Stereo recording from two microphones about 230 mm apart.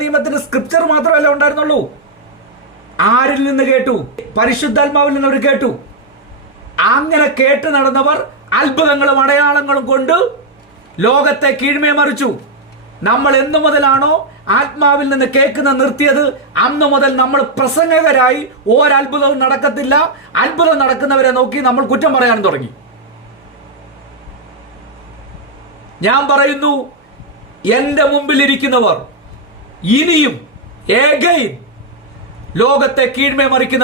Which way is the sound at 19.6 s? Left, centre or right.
Left.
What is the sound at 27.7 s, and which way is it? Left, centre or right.
Speech, left.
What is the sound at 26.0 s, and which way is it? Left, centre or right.
Speech, left.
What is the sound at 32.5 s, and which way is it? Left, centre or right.
Speech, left.